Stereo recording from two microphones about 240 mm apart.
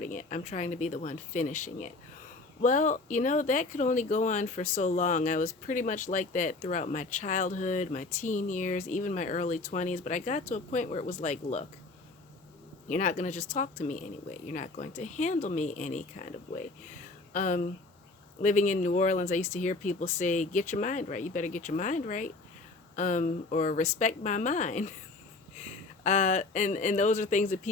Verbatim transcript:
it. I'm trying to be the one finishing it. Well, you know, that could only go on for so long. I was pretty much like that throughout my childhood, my teen years, even my early twenties. But I got to a point where it was like, look, you're not going to just talk to me anyway. You're not going to handle me any kind of way. Um, living in New Orleans, I used to hear people say, get your mind right. You better get your mind right. Um, or respect my mind. uh, and, and those are things that people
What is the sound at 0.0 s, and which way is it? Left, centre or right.
Speech, left.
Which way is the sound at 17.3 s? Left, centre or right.
Left.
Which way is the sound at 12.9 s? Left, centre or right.
Left.